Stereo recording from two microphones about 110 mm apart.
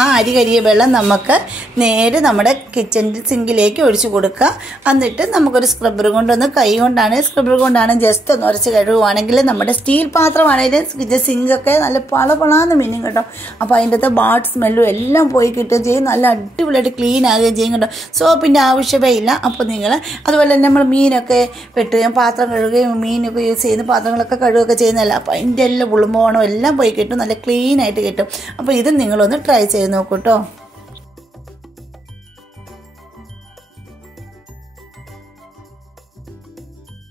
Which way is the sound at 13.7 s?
10° left (ahead or behind).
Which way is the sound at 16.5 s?
Centre (ahead or behind).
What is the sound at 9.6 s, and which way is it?
A woman's voice, 15° left (ahead or behind).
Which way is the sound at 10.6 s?
5° left (ahead or behind).